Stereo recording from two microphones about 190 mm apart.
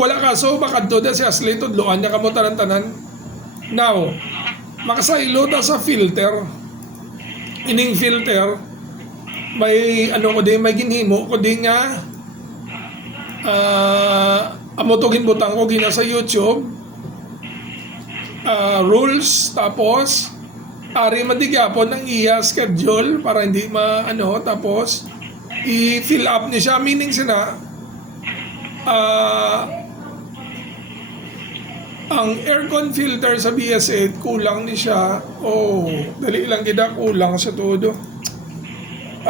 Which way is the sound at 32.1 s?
35° right (ahead or behind).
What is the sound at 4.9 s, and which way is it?
Speech, 35° right (ahead or behind).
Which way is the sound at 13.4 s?
35° right (ahead or behind).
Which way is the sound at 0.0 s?
35° right (ahead or behind).